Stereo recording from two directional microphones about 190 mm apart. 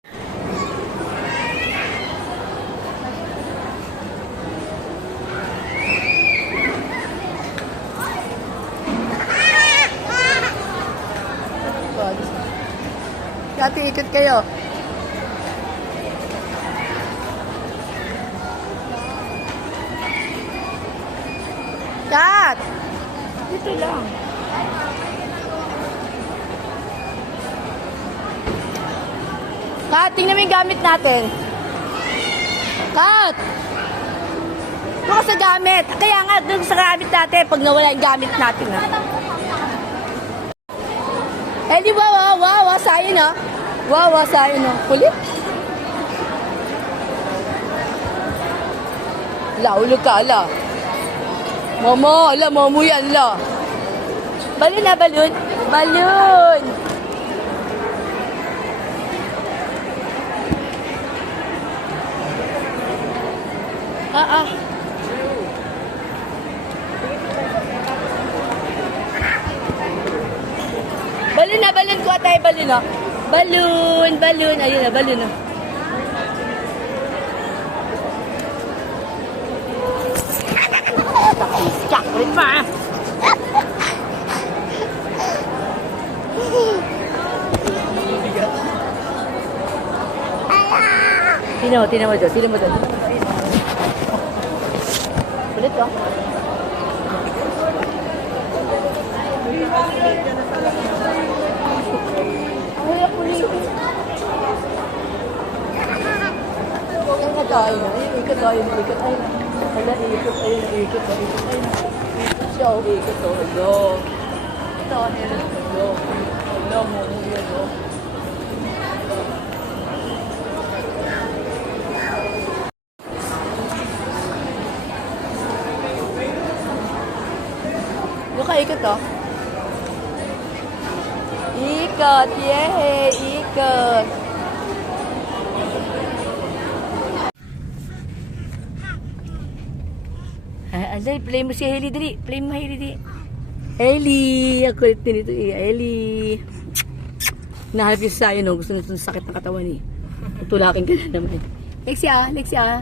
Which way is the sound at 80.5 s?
35° right (ahead or behind).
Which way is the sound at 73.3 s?
35° right (ahead or behind).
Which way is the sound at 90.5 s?
55° left (ahead or behind).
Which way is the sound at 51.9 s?
20° right (ahead or behind).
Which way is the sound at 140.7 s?
10° left (ahead or behind).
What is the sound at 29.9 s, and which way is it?
Speech, 20° right (ahead or behind).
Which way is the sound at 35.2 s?
20° right (ahead or behind).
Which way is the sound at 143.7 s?
20° left (ahead or behind).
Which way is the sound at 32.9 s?
20° right (ahead or behind).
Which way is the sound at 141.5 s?
10° left (ahead or behind).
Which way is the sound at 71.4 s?
40° right (ahead or behind).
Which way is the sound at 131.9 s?
10° right (ahead or behind).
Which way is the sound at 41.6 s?
20° right (ahead or behind).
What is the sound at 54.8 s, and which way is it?
A woman's voice, 10° right (ahead or behind).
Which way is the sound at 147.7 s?
30° left (ahead or behind).